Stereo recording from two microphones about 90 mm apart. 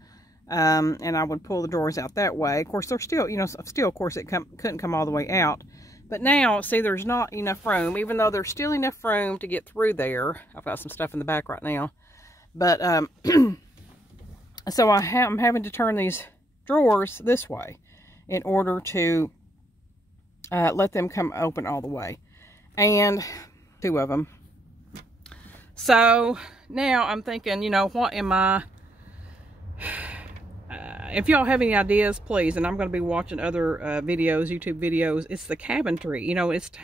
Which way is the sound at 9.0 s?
20° left (ahead or behind).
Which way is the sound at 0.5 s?
40° left (ahead or behind).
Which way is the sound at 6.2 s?
10° left (ahead or behind).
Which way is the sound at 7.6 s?
15° left (ahead or behind).